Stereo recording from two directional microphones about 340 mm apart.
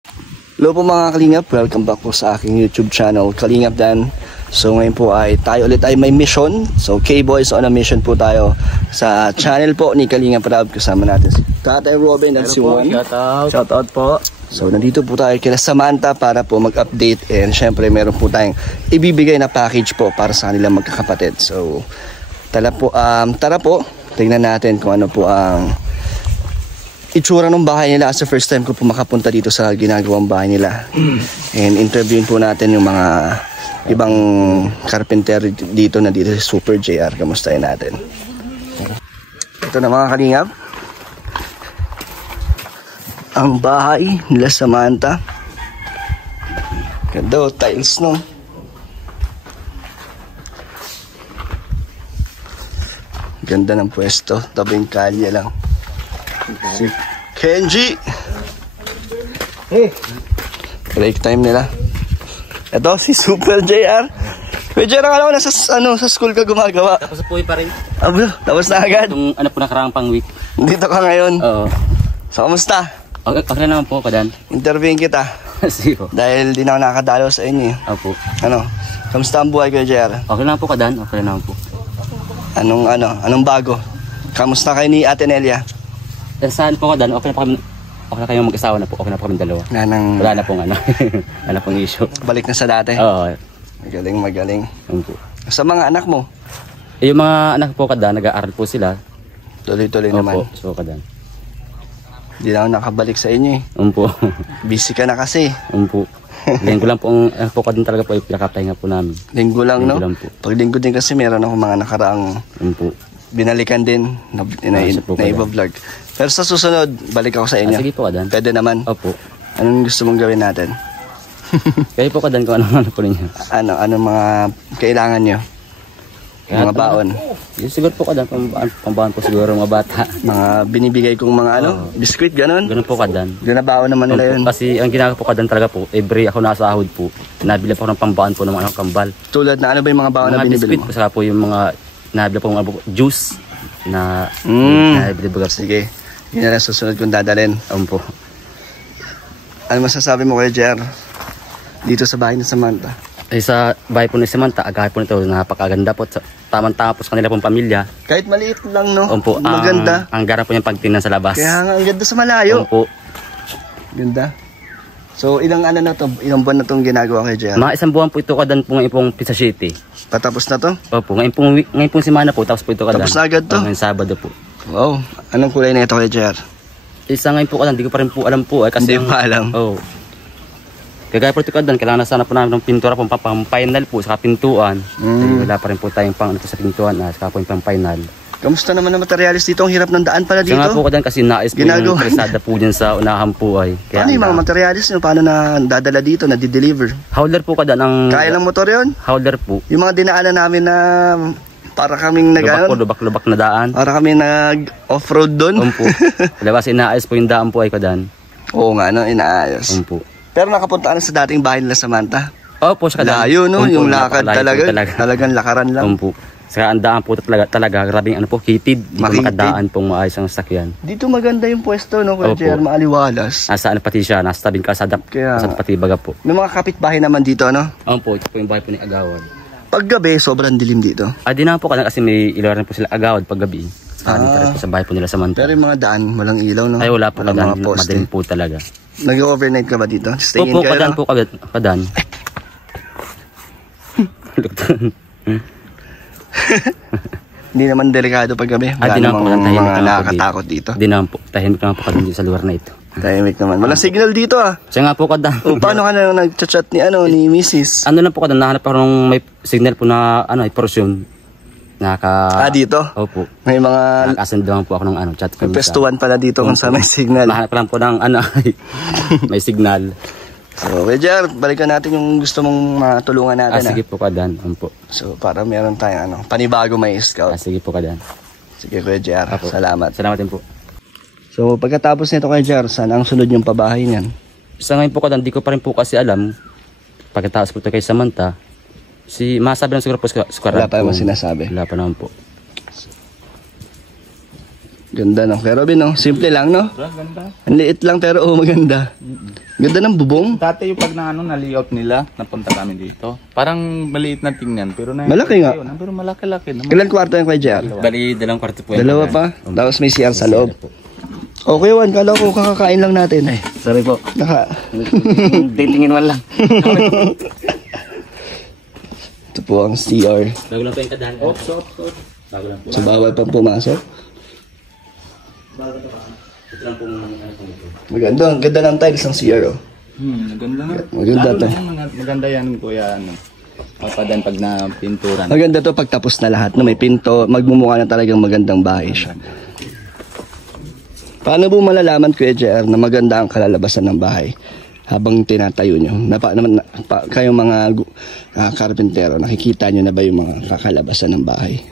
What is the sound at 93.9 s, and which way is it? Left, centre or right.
Speech, centre.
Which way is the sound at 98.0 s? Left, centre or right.
Centre.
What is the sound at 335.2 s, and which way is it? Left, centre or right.
Speech, centre.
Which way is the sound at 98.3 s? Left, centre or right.
Centre.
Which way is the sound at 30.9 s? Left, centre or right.
Left.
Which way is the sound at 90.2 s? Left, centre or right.
Centre.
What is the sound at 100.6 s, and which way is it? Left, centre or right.
Speech, centre.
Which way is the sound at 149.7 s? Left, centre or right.
Centre.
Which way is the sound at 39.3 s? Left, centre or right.
Centre.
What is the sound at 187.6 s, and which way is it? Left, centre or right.
Speech, centre.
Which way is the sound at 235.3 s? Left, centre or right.
Centre.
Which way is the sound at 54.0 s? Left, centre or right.
Centre.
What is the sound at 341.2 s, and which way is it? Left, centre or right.
Speech, centre.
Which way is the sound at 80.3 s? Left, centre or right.
Centre.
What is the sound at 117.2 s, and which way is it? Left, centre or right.
Speech, centre.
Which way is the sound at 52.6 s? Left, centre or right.
Centre.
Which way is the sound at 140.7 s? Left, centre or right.
Centre.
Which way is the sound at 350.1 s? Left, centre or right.
Left.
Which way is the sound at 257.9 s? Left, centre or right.
Centre.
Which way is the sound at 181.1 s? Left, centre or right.
Centre.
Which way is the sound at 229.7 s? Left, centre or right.
Centre.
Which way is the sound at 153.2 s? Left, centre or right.
Centre.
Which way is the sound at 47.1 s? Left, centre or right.
Centre.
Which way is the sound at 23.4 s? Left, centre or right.
Centre.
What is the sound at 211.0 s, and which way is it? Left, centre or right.
Speech, centre.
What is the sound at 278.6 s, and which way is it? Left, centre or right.
Speech, centre.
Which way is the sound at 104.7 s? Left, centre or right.
Centre.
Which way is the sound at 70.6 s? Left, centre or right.
Centre.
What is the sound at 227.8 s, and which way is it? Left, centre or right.
Speech, right.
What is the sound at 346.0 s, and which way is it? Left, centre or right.
Speech, centre.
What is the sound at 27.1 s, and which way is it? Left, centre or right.
Speech, centre.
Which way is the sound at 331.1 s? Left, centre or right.
Centre.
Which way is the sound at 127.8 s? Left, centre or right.
Centre.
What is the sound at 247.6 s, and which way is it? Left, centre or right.
A man's voice, centre.